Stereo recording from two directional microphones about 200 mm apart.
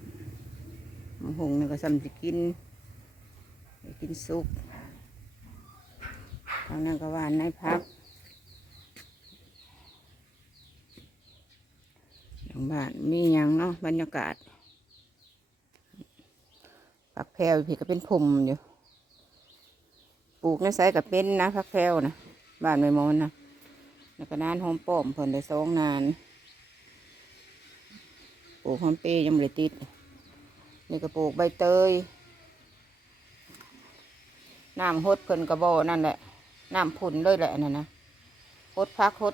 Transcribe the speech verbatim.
มะฮงนี่ก็ซ้ำจะกินกินซุปทางนั้นก็หวานในพักหลังบ้านมีอย่างเนาะบรรยากาศผักแพรวพี่ก็เป็นผมอยู่ปลูกในไซกับเป็นนะผักแพรวนะบ้านไม่มอนนะแล้วก็นานหอมป้อมผลได้สองนานปลูกหอมเปย์ยังไม่ได้ติดนี่ก็ปลูกใบเตยน้ำฮดเพิ่นกระบอกนั่นแหละน้ำผุ่นเลยแหละนั่นนะฮดพักฮด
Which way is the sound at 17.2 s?
15° right (ahead or behind).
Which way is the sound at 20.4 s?
15° right (ahead or behind).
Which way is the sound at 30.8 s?
20° right (ahead or behind).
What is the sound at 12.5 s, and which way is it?
Speech, 15° left (ahead or behind).